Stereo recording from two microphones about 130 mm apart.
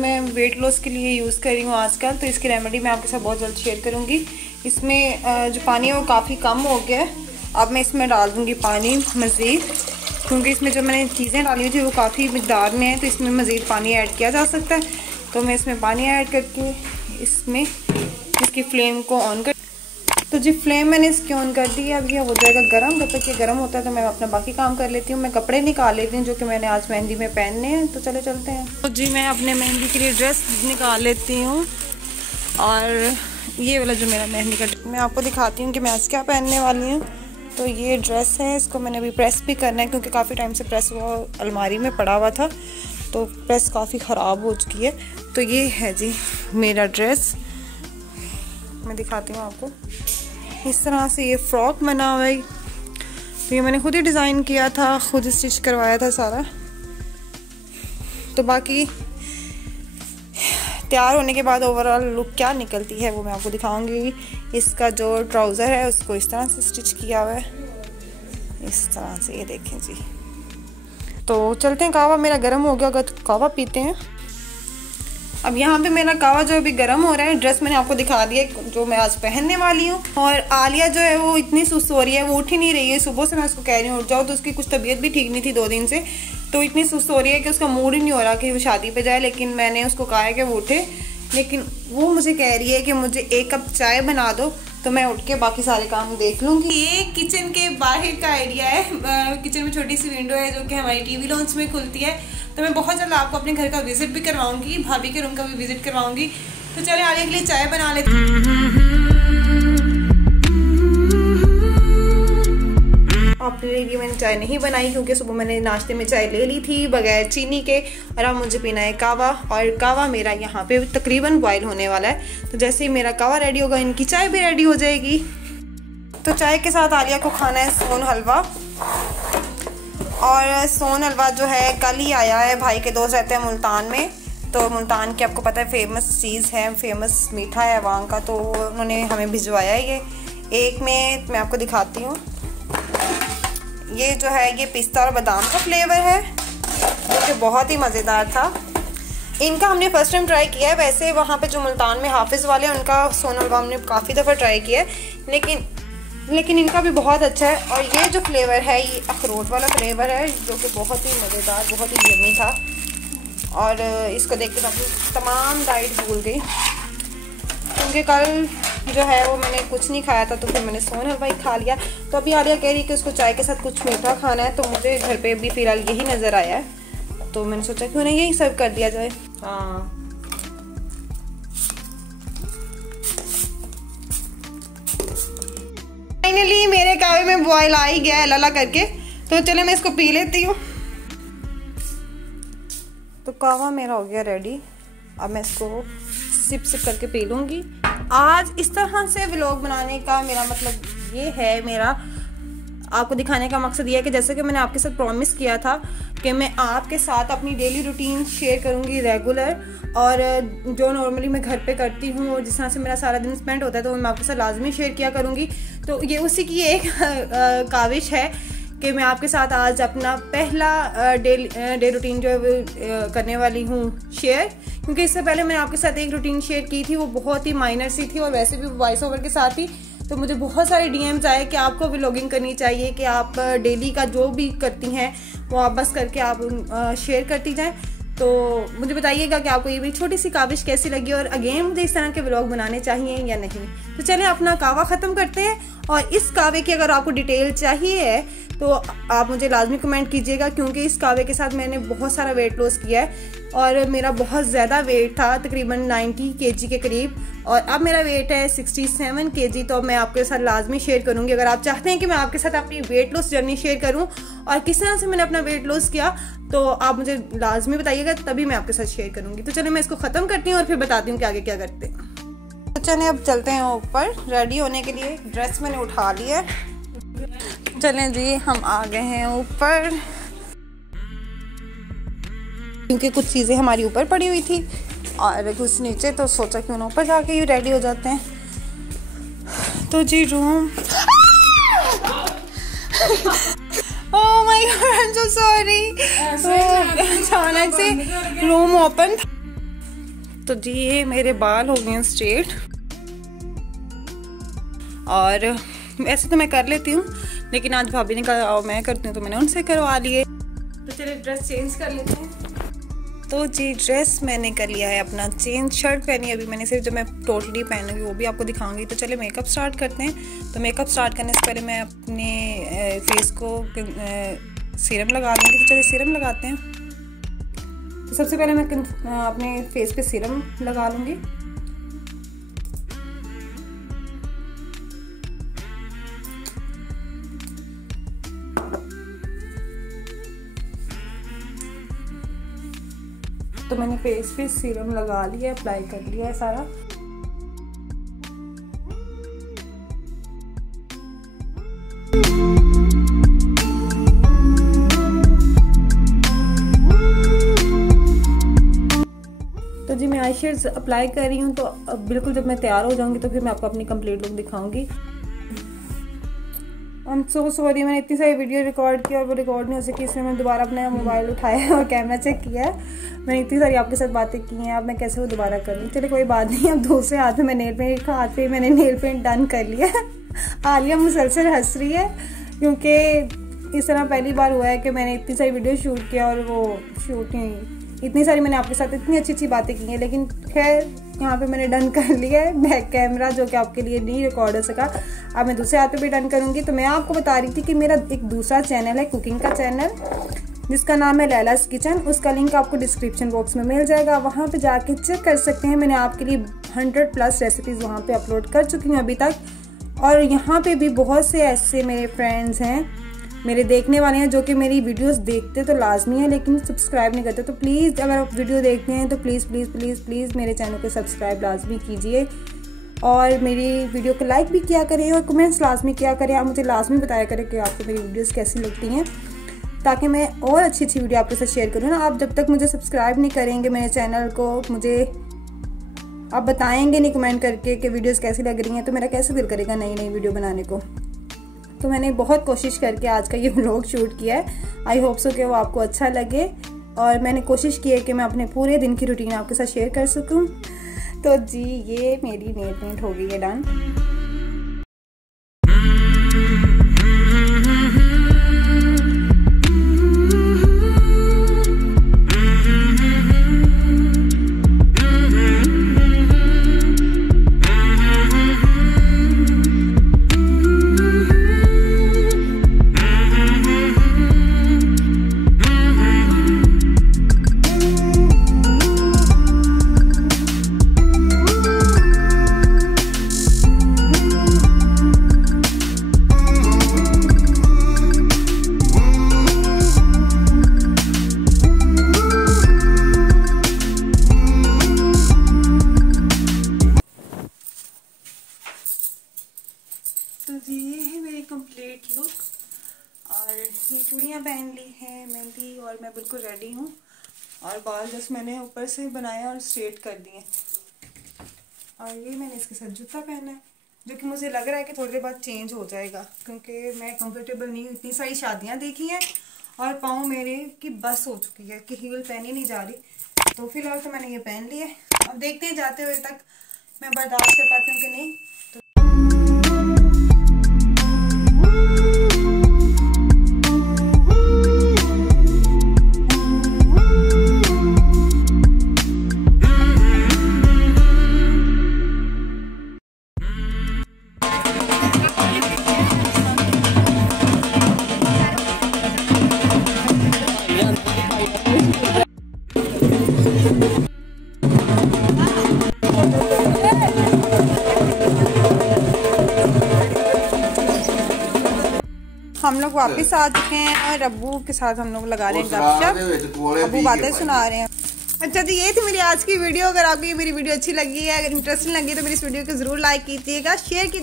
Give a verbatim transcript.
मैं weight loss के लिए यूज़ कर रही हूँ आजकल, तो इसकी रेमेडी मैं आपके साथ बहुत जल्द शेयर करूँगी। इसमें जो पानी है वो काफ़ी कम हो गया है। अब मैं इसमें डाल दूँगी पानी मज़ीद, क्योंकि इसमें जो मैंने चीज़ें डाली हुई थी वो काफ़ी मिकदार में है, तो इसमें मज़ीद पानी ऐड किया जा सकता है। तो मैं इसमें पानी ऐड करके इसमें इसकी फ्लेम को ऑन कर, तो जी फ्लेम मैंने इसकी ऑन कर दी है। अब ये हो जाएगा गर्म। जब तक ये गर्म होता है तो मैं अपना बाकी काम कर लेती हूँ। मैं कपड़े निकाल लेती हूँ जो कि मैंने आज मेहंदी में पहनने हैं। तो चले चलते हैं। तो जी मैं अपने मेहंदी के लिए ड्रेस निकाल लेती हूँ, और ये वाला जो मेरा मेहंदी का, मैं आपको दिखाती हूँ कि मैं आज क्या पहनने वाली हूँ। तो ये ड्रेस है, इसको मैंने अभी प्रेस भी करना है क्योंकि काफ़ी टाइम से प्रेस वो अलमारी में पड़ा हुआ था, तो प्रेस काफ़ी ख़राब हो चुकी है। तो ये है जी मेरा ड्रेस, मैं दिखाती हूँ आपको। इस तरह से ये फ्रॉक बना हुआ है। तो ये मैंने खुद ही डिज़ाइन किया था, खुद स्टिच करवाया था सारा। तो बाकी तैयार होने के बाद ओवरऑल लुक क्या निकलती है वो मैं आपको दिखाऊंगी। इसका जो ट्राउज़र है उसको इस तरह से स्टिच किया हुआ है, इस तरह से, ये देखें जी। तो चलते हैं, कहवा मेरा गर्म हो गया होगा तो कहवा पीते हैं। अब यहाँ पे मेरा कहवा जो अभी गर्म हो रहा है। ड्रेस मैंने आपको दिखा दिया जो मैं आज पहनने वाली हूँ। और आलिया जो है वो इतनी सुस्त हो रही है, वो उठ ही नहीं रही है। सुबह से मैं उसको कह रही हूँ उठ जाओ, तो उसकी कुछ तबीयत भी ठीक नहीं थी दो दिन से, तो इतनी सुस्त हो रही है कि उसका मूड ही नहीं हो रहा कि वो शादी पे जाए। लेकिन मैंने उसको कहा है कि वो उठे, लेकिन वो मुझे कह रही है कि मुझे एक कप चाय बना दो, तो मैं उठ के बाकी सारे काम देख लूँगी। ये किचन के बाहर का आइडिया है। किचन में छोटी सी विंडो है जो कि हमारी टीवी लॉन्च में खुलती है। तो मैं बहुत जल्द आपको अपने घर का विजिट भी करवाऊंगी, भाभी के रूम का भी विजिट करवाऊंगी। तो चले आलिया के लिए चाय बना लेते अपने लिए। मैंने चाय नहीं बनाई क्योंकि सुबह मैंने नाश्ते में चाय ले ली थी बगैर चीनी के, और अब मुझे पीना है कहवा। और कहवा मेरा यहाँ पे तकरीबन बॉयल होने वाला है। तो जैसे ही मेरा कहवा रेडी होगा इनकी चाय भी रेडी हो जाएगी। तो चाय के साथ आलिया को खाना है सोन हलवा। और सोन हलवा जो है कल ही आया है, भाई के दोस्त रहते हैं मुल्तान में, तो मुल्तान की आपको पता है फेमस चीज़ है, फेमस मीठा है वहाँ का, तो उन्होंने हमें भिजवाया है। ये एक में मैं आपको दिखाती हूँ। ये जो है ये पिस्ता और बादाम का फ्लेवर है जो कि बहुत ही मज़ेदार था। इनका हमने फर्स्ट टाइम ट्राई किया है। वैसे वहाँ पे जो मुल्तान में हाफिज़ वाले हैं उनका सोन हलवा हमने काफ़ी दफ़ा ट्राई किया है, लेकिन लेकिन इनका भी बहुत अच्छा है। और ये जो फ्लेवर है ये अखरोट वाला फ्लेवर है जो कि बहुत ही मज़ेदार, बहुत ही यम्मी था। और इसको देख के मैं अपनी तमाम डाइट भूल गई, क्योंकि कल जो है वो मैंने कुछ नहीं खाया था तो फिर मैंने सोन हलवाई खा लिया। तो अभी आलिया कह रही है कि उसको चाय के साथ कुछ मीठा खाना है, तो मुझे घर पे भी फ़िलहाल यही नज़र आया है, तो मैंने सोचा क्यों नहीं यही सर्व कर दिया जाए। हाँ फाइनली मेरे कहवे में बॉयल आ ही गया है लाला करके, तो चले मैं इसको पी लेती हूँ। तो कहवा मेरा हो गया रेडी, अब मैं इसको सिप सिप करके पी लूँगी। आज इस तरह से व्लॉग बनाने का मेरा मतलब ये है, मेरा आपको दिखाने का मकसद ये है कि जैसे कि मैंने आपके साथ प्रॉमिस किया था कि मैं आपके साथ अपनी डेली रूटीन शेयर करूँगी रेगुलर, और जो नॉर्मली मैं घर पे करती हूँ और जिस तरह से मेरा सारा दिन स्पेंड होता है तो मैं आपके साथ लाजमी शेयर किया करूँगी। तो ये उसी की एक काविश है कि मैं आपके साथ आज अपना पहला डे डे रूटीन जो है वो करने वाली हूँ शेयर, क्योंकि इससे पहले मैंने आपके साथ एक रूटीन शेयर की थी, वो बहुत ही माइनर सी थी और वैसे भी वॉइस ओवर के साथ ही। तो मुझे बहुत सारे डीएम्स आए कि आपको व्लॉगिंग करनी चाहिए, कि आप डेली का जो भी करती हैं वो आप बस करके आप शेयर करती जाएं। तो मुझे बताइएगा कि आपको ये मेरी छोटी सी काविश कैसी लगी, और अगेन मुझे इस तरह के व्लॉग बनाने चाहिए या नहीं। तो चलें अपना कहवा ख़त्म करते हैं, और इस कहवे की अगर आपको डिटेल चाहिए है तो आप मुझे लाजमी कमेंट कीजिएगा, क्योंकि इस कहवे के साथ मैंने बहुत सारा वेट लॉस किया है और मेरा बहुत ज़्यादा वेट था, तकरीबन नब्बे केजी के करीब, और अब मेरा वेट है सड़सठ केजी। तो मैं आपके साथ लाजमी शेयर करूंगी। अगर आप चाहते हैं कि मैं आपके साथ अपनी वेट लॉस जर्नी शेयर करूं और किस तरह से मैंने अपना वेट लॉस किया, तो आप मुझे लाजमी बताइएगा, तभी मैं आपके साथ शेयर करूंगी। तो चलिए मैं इसको ख़त्म करती हूँ और फिर बताती हूँ कि आगे क्या करते हैं। तो चलिए अब चलते हैं ऊपर रेडी होने के लिए। ड्रेस मैंने उठा लिया है, चलें जी हम आ गए हैं ऊपर, क्योंकि कुछ चीज़ें हमारी ऊपर पड़ी हुई थी और कुछ नीचे, तो सोचा क्यों ना ऊपर जाके ही रेडी हो जाते हैं। तो जी room oh my God I am so sorry, अचानक से रूम ओपन था। तो जी ये मेरे बाल हो गए स्ट्रेट, और वैसे तो मैं कर लेती हूँ, लेकिन आज भाभी ने कहा आओ मैं करती हूँ, तो मैंने उनसे करवा लिए। तो चलिए ड्रेस चेंज कर लेते हैं। तो जी ड्रेस मैंने कर लिया है अपना चेंज। शर्ट पहनी अभी मैंने, सिर्फ जब मैं टोटली पहनूंगी वो भी आपको दिखाऊंगी। तो चलिए मेकअप स्टार्ट करते हैं। तो मेकअप स्टार्ट करने से पहले मैं अपने फेस को सीरम लगा दूँगी। तो चलिए सीरम लगाते हैं। तो सबसे पहले मैं अपने फेस पे सीरम लगा लूँगी। तो मैंने फेस पे सीरम लगा लिया, अप्लाई कर लिया है सारा। तो जी मैं आई शेड्स अप्लाई कर रही हूँ। तो अब बिल्कुल जब मैं तैयार हो जाऊंगी तो फिर मैं आपको अपनी कंप्लीट लुक दिखाऊंगी। आई एम सो सॉरी, मैंने इतनी सारी वीडियो रिकॉर्ड की और वो रिकॉर्ड नहीं हो सकी, इसलिए मैंने दोबारा अपना मोबाइल उठाया और कैमरा चेक किया है। मैंने इतनी सारी आपके साथ बातें की हैं, अब मैं कैसे वो दोबारा कर लूँ। चलिए कोई बात नहीं। अब दूसरे हाथ में मैं नेल पेंट का हाथ पे मैंने नेल पेंट डन कर लिया। आलिया मुसलसल हंस रही है क्योंकि इस तरह पहली बार हुआ है कि मैंने इतनी सारी वीडियो शूट किया और वो शूट नहीं, इतनी सारी मैंने आपके साथ इतनी अच्छी अच्छी बातें की हैं, लेकिन खैर यहाँ पे मैंने डन कर लिया है बैक कैमरा, जो कि आपके लिए नहीं रिकॉर्ड हो सका। अब मैं दूसरे हाथ पे भी डन करूँगी। तो मैं आपको बता रही थी कि मेरा एक दूसरा चैनल है कुकिंग का चैनल, जिसका नाम है लैलास किचन। उसका लिंक आपको डिस्क्रिप्शन बॉक्स में मिल जाएगा, वहाँ पे जाके चेक कर सकते हैं। मैंने आपके लिए हंड्रेड प्लस रेसिपीज़ वहाँ पे अपलोड कर चुकी हूँ अभी तक। और यहाँ पे भी बहुत से ऐसे मेरे फ्रेंड्स हैं, मेरे देखने वाले हैं, जो कि मेरी वीडियोस देखते तो लाजमी है लेकिन सब्सक्राइब नहीं करते। तो प्लीज़ अगर आप वीडियो देखते हैं तो प्लीज़ प्लीज़ प्लीज़ प्लीज़ मेरे चैनल को सब्सक्राइब लाजमी कीजिए और मेरी वीडियो को लाइक भी किया करें और कमेंट्स लाजमी किया करें। आप मुझे लाजमी बताया करें कि आपको मेरी वीडियोस कैसी लगती हैं, ताकि मैं और अच्छी अच्छी वीडियो आपके साथ शेयर करूँ ना। आप जब तक मुझे सब्सक्राइब नहीं करेंगे मेरे चैनल को, मुझे आप बताएंगे नहीं कमेंट करके कि वीडियोस कैसी लग रही हैं, तो मेरा कैसे दिल करेगा नई नई वीडियो बनाने को। तो मैंने बहुत कोशिश करके आज का ये व्लॉग शूट किया है। आई होप सो कि वो आपको अच्छा लगे और मैंने कोशिश की है कि मैं अपने पूरे दिन की रूटीन आपके साथ शेयर कर सकूं। तो जी ये मेरी नेल पेंट हो गई है डन। तो ये है मेरी कंप्लीट लुक और ये चूड़ियाँ पहन ली है, मेहंदी, और मैं बिल्कुल रेडी हूँ। और बाल जस्ट मैंने ऊपर से बनाया और स्ट्रेट कर दिए। और ये मैंने इसके साथ जूता पहना है, जो कि मुझे लग रहा है कि थोड़ी देर बाद चेंज हो जाएगा, क्योंकि मैं कंफर्टेबल नहीं हूँ। इतनी सारी शादियाँ देखी हैं और पाँव मेरे की बस हो चुकी है कि हील पहनी नहीं जा रही। तो फिलहाल तो मैंने ये पहन ली है। अब देखते हैं जाते हुए तक मैं बर्दाश्त कर पाती हूँ कि नहीं। हम लोग वापस आ चुके हैं और अब्बू के साथ हम लोग लगा रहे हैं गपशप। अब्बू बातें सुना रहे हैं। अच्छा जी ये थी मेरी आज की वीडियो। अगर आपको ये मेरी वीडियो अच्छी लगी है, अगर इंटरेस्टिंग लगी तो मेरी इस वीडियो को जरूर लाइक कीजिएगा, शेयर कीजिए।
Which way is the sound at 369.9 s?
Centre (ahead or behind).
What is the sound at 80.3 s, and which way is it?
A woman's voice, 10° left (ahead or behind).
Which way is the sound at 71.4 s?
Centre (ahead or behind).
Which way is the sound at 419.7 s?
Centre (ahead or behind).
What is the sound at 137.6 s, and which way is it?
Music, 15° left (ahead or behind).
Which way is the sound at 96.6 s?
5° right (ahead or behind).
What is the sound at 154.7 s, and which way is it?
A woman's voice, 5° left (ahead or behind).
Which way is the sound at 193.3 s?
25° right (ahead or behind).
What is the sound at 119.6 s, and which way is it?
A woman's voice, centre (ahead or behind).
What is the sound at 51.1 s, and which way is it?
Speech, 15° left (ahead or behind).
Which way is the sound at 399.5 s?
Centre (ahead or behind).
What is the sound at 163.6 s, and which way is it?
A woman's voice, centre (ahead or behind).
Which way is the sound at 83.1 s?
15° left (ahead or behind).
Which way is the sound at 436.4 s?
5° right (ahead or behind).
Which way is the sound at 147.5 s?
10° left (ahead or behind).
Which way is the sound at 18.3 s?
5° left (ahead or behind).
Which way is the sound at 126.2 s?
5° left (ahead or behind).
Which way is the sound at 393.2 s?
Centre (ahead or behind).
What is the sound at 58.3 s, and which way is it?
A woman's voice, 40° left (ahead or behind).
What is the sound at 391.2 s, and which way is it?
A woman's voice, 15° right (ahead or behind).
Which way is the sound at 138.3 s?
Centre (ahead or behind).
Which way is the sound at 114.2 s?
10° right (ahead or behind).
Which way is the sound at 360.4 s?
Centre (ahead or behind).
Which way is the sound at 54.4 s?
25° left (ahead or behind).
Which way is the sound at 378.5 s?
25° right (ahead or behind).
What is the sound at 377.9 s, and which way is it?
A woman's voice, centre (ahead or behind).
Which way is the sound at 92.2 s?
25° right (ahead or behind).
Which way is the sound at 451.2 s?
Centre (ahead or behind).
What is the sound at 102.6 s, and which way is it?
Speech, 5° right (ahead or behind).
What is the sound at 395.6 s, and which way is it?
A woman's voice, 25° right (ahead or behind).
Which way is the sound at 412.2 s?
5° right (ahead or behind).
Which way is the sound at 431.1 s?
5° right (ahead or behind).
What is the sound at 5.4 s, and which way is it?
Speech, 5° left (ahead or behind).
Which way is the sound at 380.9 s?
Centre (ahead or behind).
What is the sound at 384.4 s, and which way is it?
A woman's voice, 25° right (ahead or behind).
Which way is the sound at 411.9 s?
25° right (ahead or behind).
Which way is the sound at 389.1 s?
20° right (ahead or behind).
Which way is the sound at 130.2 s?
Centre (ahead or behind).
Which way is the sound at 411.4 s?
5° right (ahead or behind).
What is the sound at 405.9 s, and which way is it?
A woman's voice, 25° right (ahead or behind).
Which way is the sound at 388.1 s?
Centre (ahead or behind).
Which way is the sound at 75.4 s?
Centre (ahead or behind).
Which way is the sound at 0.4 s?
Centre (ahead or behind).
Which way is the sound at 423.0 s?
5° right (ahead or behind).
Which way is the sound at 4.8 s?
20° left (ahead or behind).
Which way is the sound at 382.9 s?
25° right (ahead or behind).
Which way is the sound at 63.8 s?
25° left (ahead or behind).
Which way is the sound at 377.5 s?
20° right (ahead or behind).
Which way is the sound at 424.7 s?
25° right (ahead or behind).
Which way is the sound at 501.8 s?
5° left (ahead or behind).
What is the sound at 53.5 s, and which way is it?
Speech, 5° left (ahead or behind).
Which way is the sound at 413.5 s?
25° right (ahead or behind).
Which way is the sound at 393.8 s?
25° right (ahead or behind).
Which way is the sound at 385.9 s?
Centre (ahead or behind).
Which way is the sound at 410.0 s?
5° right (ahead or behind).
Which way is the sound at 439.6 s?
25° right (ahead or behind).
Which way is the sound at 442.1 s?
5° right (ahead or behind).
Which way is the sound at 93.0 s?
5° right (ahead or behind).